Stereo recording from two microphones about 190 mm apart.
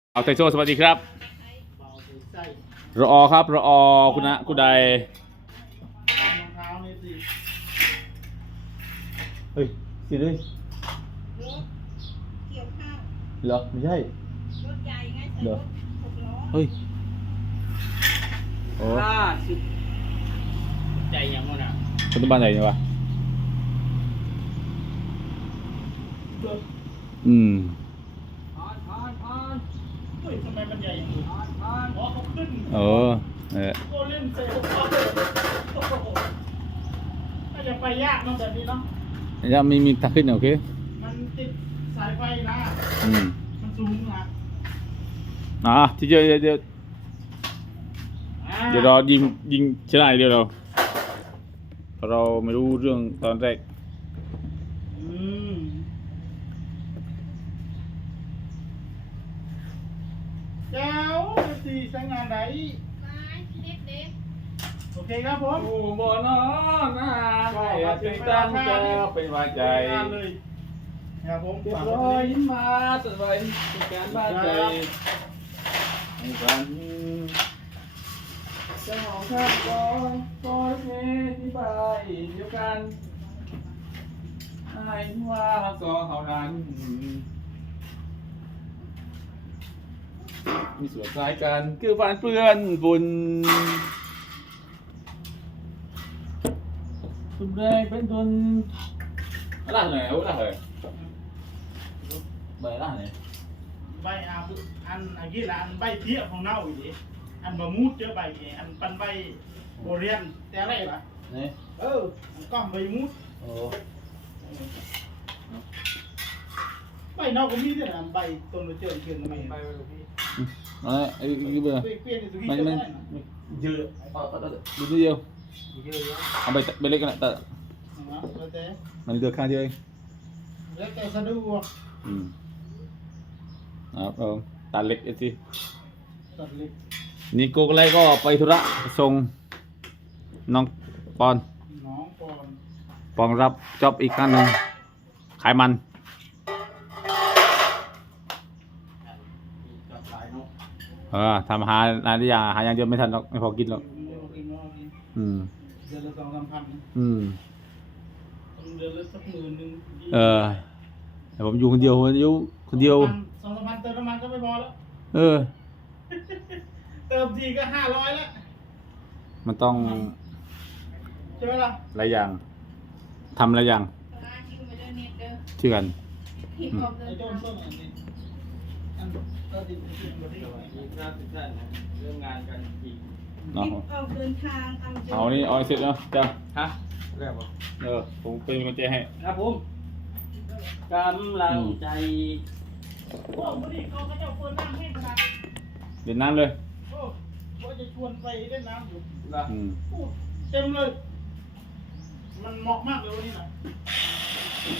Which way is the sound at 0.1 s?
5° right (ahead or behind).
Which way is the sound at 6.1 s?
35° right (ahead or behind).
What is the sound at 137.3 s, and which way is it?
Speech, 65° right (ahead or behind).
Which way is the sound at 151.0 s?
5° right (ahead or behind).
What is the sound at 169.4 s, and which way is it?
Speech, 25° right (ahead or behind).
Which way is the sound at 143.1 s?
5° left (ahead or behind).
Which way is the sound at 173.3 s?
25° right (ahead or behind).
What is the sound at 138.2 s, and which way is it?
Speech, 25° right (ahead or behind).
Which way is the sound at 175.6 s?
15° right (ahead or behind).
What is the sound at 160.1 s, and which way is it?
Speech, centre (ahead or behind).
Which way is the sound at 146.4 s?
10° left (ahead or behind).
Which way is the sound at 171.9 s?
15° right (ahead or behind).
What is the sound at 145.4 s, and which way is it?
Speech, 5° right (ahead or behind).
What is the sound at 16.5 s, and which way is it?
Speech, 10° right (ahead or behind).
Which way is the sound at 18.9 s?
10° left (ahead or behind).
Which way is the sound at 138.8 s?
10° right (ahead or behind).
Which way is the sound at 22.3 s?
30° right (ahead or behind).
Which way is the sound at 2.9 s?
20° right (ahead or behind).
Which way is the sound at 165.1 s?
10° right (ahead or behind).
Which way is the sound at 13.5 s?
20° right (ahead or behind).